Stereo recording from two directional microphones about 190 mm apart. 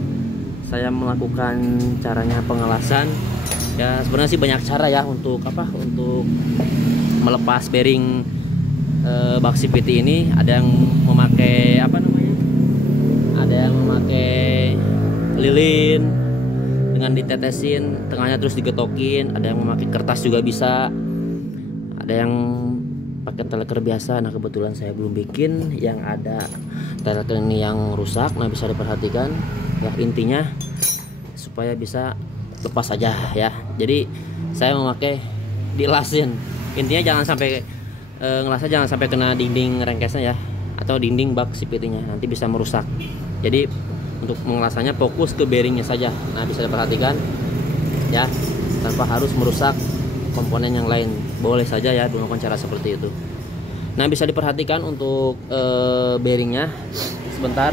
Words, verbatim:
saya melakukan caranya pengelasan. Ya sebenarnya sih banyak cara ya untuk apa untuk melepas bearing e, bak C V T ini. Ada yang memakai apa namanya ada yang memakai lilin dengan ditetesin tengahnya terus digetokin, ada yang memakai kertas juga bisa, ada yang pakai teleker biasa. Nah kebetulan saya belum bikin yang ada teleker ini yang rusak. Nah bisa diperhatikan ya, intinya supaya bisa lepas aja ya. Jadi saya memakai dilasin, intinya jangan sampai e, ngelasnya jangan sampai kena dinding rengkesnya ya, atau dinding bak C V T nya, nanti bisa merusak. Jadi untuk mengelasanya fokus ke bearingnya saja. Nah bisa diperhatikan ya, tanpa harus merusak komponen yang lain. Boleh saja ya melakukan cara seperti itu. Nah bisa diperhatikan untuk e, bearingnya sebentar.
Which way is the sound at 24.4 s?
55° left (ahead or behind).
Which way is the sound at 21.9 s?
40° left (ahead or behind).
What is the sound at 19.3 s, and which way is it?
Speech, 40° left (ahead or behind).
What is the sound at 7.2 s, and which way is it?
Speech, 55° left (ahead or behind).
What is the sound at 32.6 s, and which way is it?
Speech, 30° left (ahead or behind).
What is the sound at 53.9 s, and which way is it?
Speech, 40° left (ahead or behind).